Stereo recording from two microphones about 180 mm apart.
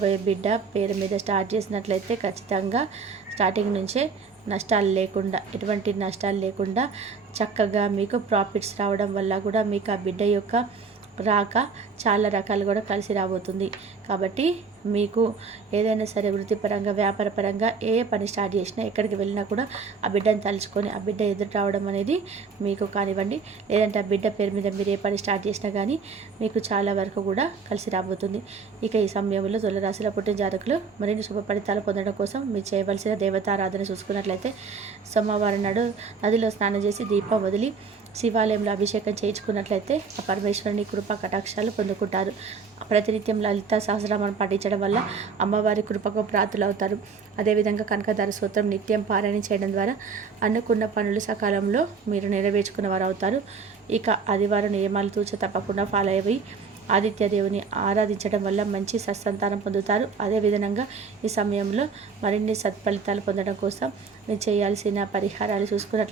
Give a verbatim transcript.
బిడ్డ పేరు మీద స్టార్ట్ చేసినట్లయితే ఖచ్చితంగా స్టార్టింగ్ నుంచే నష్టాలు లేకుండా ఎటువంటి నష్టాలు లేకుండా చక్కగా మీకు ప్రాఫిట్స్ రావడం వల్ల కూడా మీకు ఆ బిడ్డ యొక్క రాక చాలా రకాలు కూడా కలిసి రాబోతుంది. కాబట్టి మీకు ఏదైనా సరే వృత్తిపరంగా వ్యాపారపరంగా ఏ పని స్టార్ట్ చేసినా ఎక్కడికి వెళ్ళినా కూడా ఆ బిడ్డను తలుచుకొని ఆ బిడ్డ ఎదురు రావడం అనేది మీకు కానివ్వండి, లేదంటే ఆ బిడ్డ పేరు మీద మీరు ఏ పని స్టార్ట్ చేసినా కానీ మీకు చాలా వరకు కూడా కలిసి రాబోతుంది. ఇక ఈ సమయంలో తులారాశిలో పుట్టిన జాతకులు మరిన్ని శుభ ఫలితాలు పొందడం కోసం మీరు చేయవలసిన దేవతారాధన చూసుకున్నట్లయితే సోమవారం నాడు నదిలో స్నానం చేసి దీపం వదిలి శివాలయంలో అభిషేకం చేయించుకున్నట్లయితే ఆ పరమేశ్వరుని కృపా కటాక్షాలు పొందుకుంటారు. ప్రతినిత్యం లలిత సహస్రనామాన్ని పఠించడం వల్ల అమ్మవారి కృపకు ప్రాప్తులు అవుతారు. అదేవిధంగా కనకదార స్తోత్రం నిత్యం పారాయణ చేయడం ద్వారా అనుకున్న పనులు సకాలంలో మీరు నెరవేర్చుకున్న వారు అవుతారు. ఇక ఆదివారం నియమాలు తూచ తప్పకుండా ఫాలో అయ్యి ఆదిత్య దేవుని ఆరాధించడం వల్ల మంచి సత్సంతానం పొందుతారు. అదేవిధంగా ఈ సమయంలో మరిన్ని సత్ఫలితాలు పొందడం కోసం మీరు చేయాల్సిన పరిహారాలు చూసుకున్నట్లయితే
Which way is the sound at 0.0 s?
35° right (ahead or behind).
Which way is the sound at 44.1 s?
35° right (ahead or behind).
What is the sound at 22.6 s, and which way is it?
A woman's voice, 40° right (ahead or behind).